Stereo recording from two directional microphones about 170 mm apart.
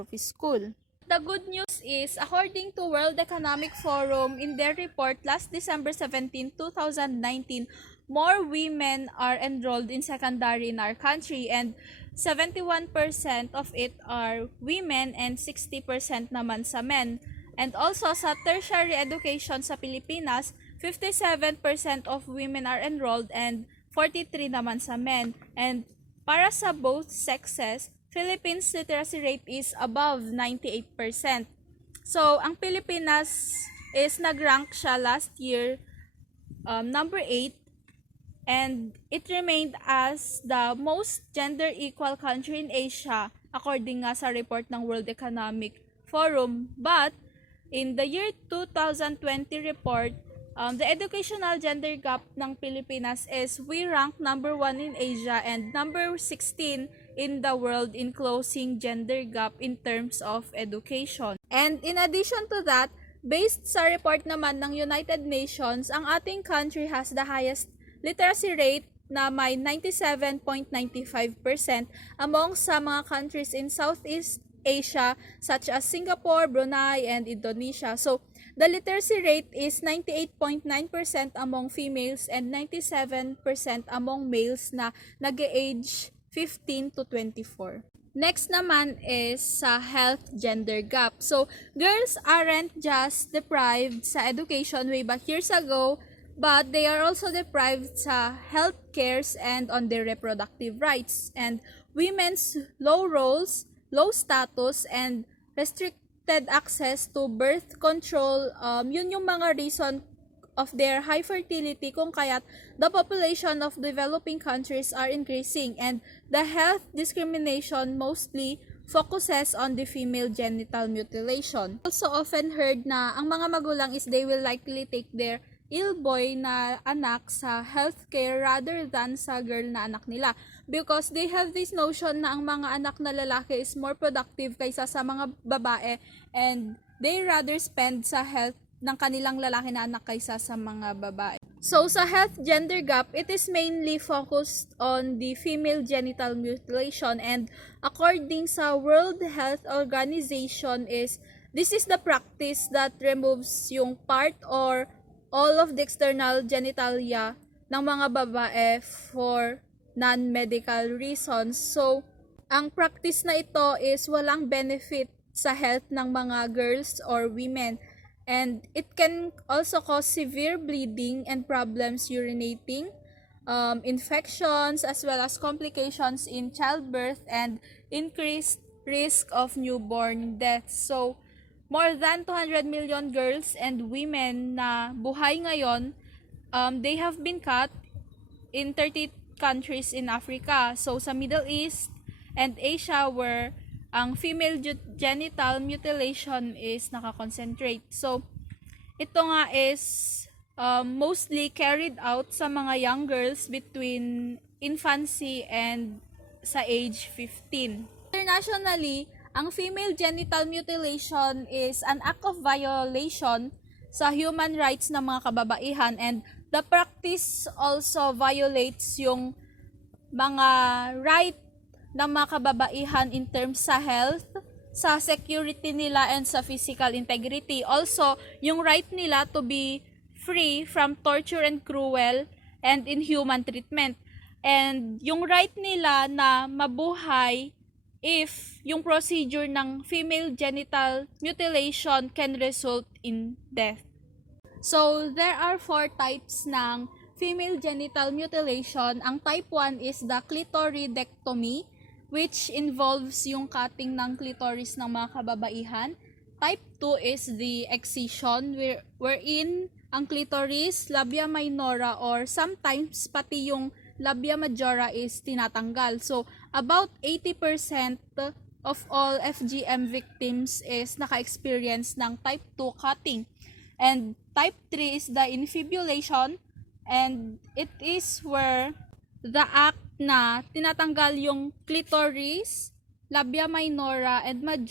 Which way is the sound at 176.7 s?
Centre (ahead or behind).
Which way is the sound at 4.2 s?
10° right (ahead or behind).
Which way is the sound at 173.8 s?
20° right (ahead or behind).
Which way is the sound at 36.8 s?
15° right (ahead or behind).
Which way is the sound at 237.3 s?
Centre (ahead or behind).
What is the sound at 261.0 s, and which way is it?
A woman's voice, 20° right (ahead or behind).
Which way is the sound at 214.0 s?
5° right (ahead or behind).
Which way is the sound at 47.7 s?
10° right (ahead or behind).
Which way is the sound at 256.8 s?
35° right (ahead or behind).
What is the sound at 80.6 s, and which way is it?
A woman's voice, 20° right (ahead or behind).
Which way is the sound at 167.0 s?
15° right (ahead or behind).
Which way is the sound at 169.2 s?
5° right (ahead or behind).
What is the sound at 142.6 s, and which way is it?
A woman's voice, 15° right (ahead or behind).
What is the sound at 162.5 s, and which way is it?
A woman's voice, 20° right (ahead or behind).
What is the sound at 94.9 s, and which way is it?
A woman's voice, 15° right (ahead or behind).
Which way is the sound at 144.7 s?
10° right (ahead or behind).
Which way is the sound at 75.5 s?
15° right (ahead or behind).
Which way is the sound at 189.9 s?
10° right (ahead or behind).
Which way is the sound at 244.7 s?
15° right (ahead or behind).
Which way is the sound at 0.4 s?
15° right (ahead or behind).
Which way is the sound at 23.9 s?
10° right (ahead or behind).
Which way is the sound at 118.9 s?
10° right (ahead or behind).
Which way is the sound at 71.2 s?
10° right (ahead or behind).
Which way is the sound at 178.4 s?
20° right (ahead or behind).